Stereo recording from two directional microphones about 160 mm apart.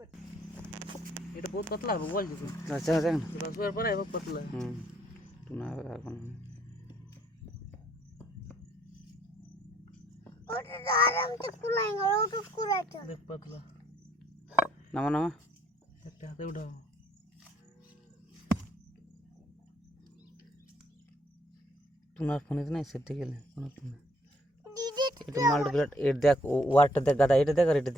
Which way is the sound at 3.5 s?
70° left (ahead or behind).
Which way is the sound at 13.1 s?
45° left (ahead or behind).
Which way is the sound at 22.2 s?
10° left (ahead or behind).